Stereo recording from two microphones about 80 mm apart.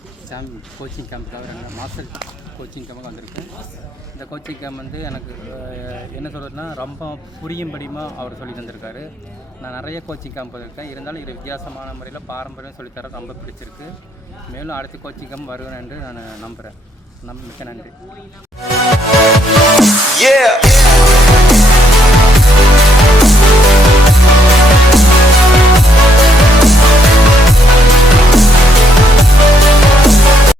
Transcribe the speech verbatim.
சாம் coaching கேம்புக்காக நாங்கள் master coaching கேம்புக்கு வந்திருக்கேன். இந்த கோச்சிங் கேம்ப் வந்து எனக்கு என்ன சொல்கிறதுனா ரொம்ப புரியும்படியுமா அவர் சொல்லி தந்திருக்காரு. நான் நிறைய கோச்சிங் கேம்ப் இருக்கேன், இருந்தாலும் இது வித்தியாசமான முறையில் பாரம்பரியம் சொல்லித்தர ரொம்ப பிடிச்சிருக்கு. மேலும் அடுத்த கோச்சிங் கேம்ப் வருவேன் என்று நான் நம்புகிறேன். நம் மிக்க நன்றி.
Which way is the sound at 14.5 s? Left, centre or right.
Left.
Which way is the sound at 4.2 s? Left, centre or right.
Left.